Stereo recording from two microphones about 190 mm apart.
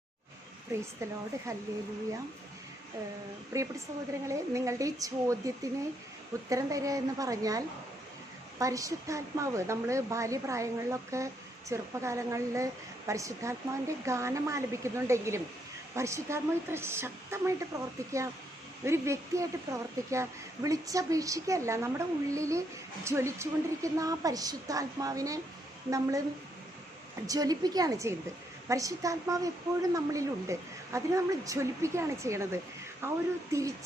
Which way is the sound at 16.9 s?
15° right (ahead or behind).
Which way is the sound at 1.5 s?
15° right (ahead or behind).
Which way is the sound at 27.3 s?
20° right (ahead or behind).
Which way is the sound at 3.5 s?
15° right (ahead or behind).